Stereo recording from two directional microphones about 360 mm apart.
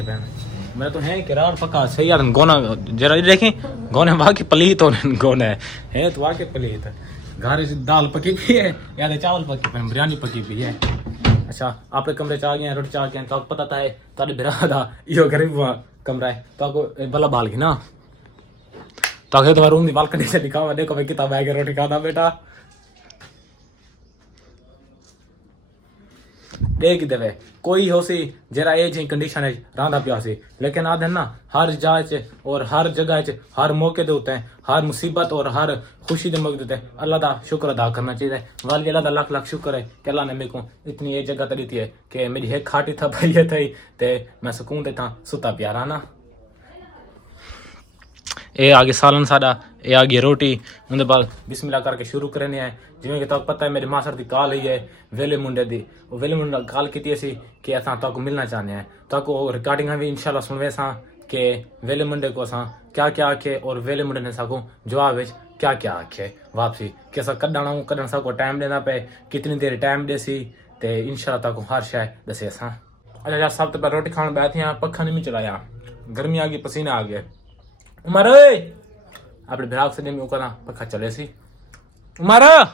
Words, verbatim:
मैं तो है किरान पक्का सही यार गोना जरा देखें गोने वाकई पलीत होने गोने है तो वाकई पलीत है घर से दाल पकी भी है या चावल पकी पे बिरयानी पकी भी है। अच्छा आपके कमरे च आ गए रोटी चा गए तो आपको पता है तारे बिरा दा यो गरीब कमरा है तो आपको बल्ला बाल की ना तो आगे तुम्हारे रूम की बालकनी से दिखा हुआ देखो भाई किताब आएगी रोटी खाता बेटा देख देवे कोई हो सी जरा एज कंडीशन है रांधा पिया सी लेकिन आधे ना हर जांच और हर जगह च हर मौके दे होते हैं हर मुसीबत और हर खुशी दे मौके देते हैं अल्लाह दा शुक्र अदा करना चाहिए वाली अल्लाह दा लाख लाख शुक्र है कि अल्लाह ने मेरे को इतनी ये जगह दी है कि मेरी एक खाटी था भाई ये थी ते मैं सुकून दे था सुता प्यारा ना ये आगे सालन साडा ये आगे रोटी उनके बाद बिस्मिल्लाह करके शुरू करने हैं जिवें कि तक पता है मेरी मासर की कॉल ही है वेले मुंडे दी वो वेले मुंडा कॉल की सी कि असां तक मिलना चाहते हैं तक रिकॉर्डिंग भी इंशाल्लाह सुनवे सा कि वेले मुंडे को असां क्या क्या आखे और वेले मुंडे ने साको जवाब क्या क्या आखे वापसी कि असां कढण कढण साको टाइम देना पे कितनी देर टाइम दे सी ते इंशाल्लाह तक हर शय दसे असां। अच्छा यार सब तो पहले रोटी खाने बैठे हैं पखा नहीं चलाया गर्मी आ गई पसीना आ गया उमर अपने बिराग से नहीं पखा चले सी उमर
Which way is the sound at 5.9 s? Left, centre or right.
Centre.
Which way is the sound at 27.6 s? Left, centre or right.
Centre.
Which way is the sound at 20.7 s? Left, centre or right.
Centre.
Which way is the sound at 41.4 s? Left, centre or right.
Centre.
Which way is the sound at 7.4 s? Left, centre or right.
Centre.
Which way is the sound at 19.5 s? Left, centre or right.
Centre.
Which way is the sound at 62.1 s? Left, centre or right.
Centre.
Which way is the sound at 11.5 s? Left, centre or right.
Centre.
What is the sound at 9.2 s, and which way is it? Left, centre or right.
Speech, centre.